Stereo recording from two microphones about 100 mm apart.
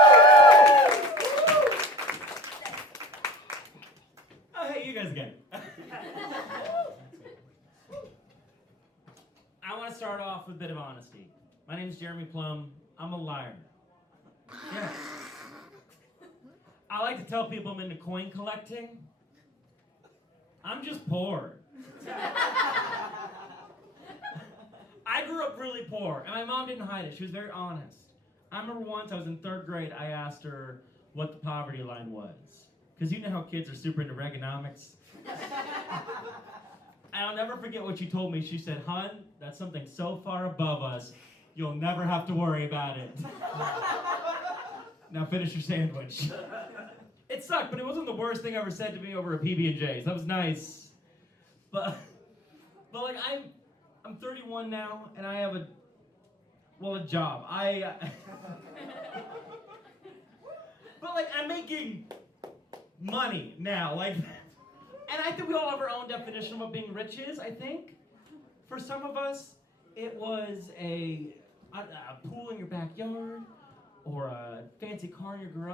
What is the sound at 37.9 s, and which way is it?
Speech, 25° left (ahead or behind).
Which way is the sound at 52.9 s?
30° left (ahead or behind).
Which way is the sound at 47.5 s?
25° left (ahead or behind).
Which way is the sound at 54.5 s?
25° left (ahead or behind).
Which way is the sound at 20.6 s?
25° left (ahead or behind).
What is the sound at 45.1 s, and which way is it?
Speech, 25° left (ahead or behind).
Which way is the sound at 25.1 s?
25° left (ahead or behind).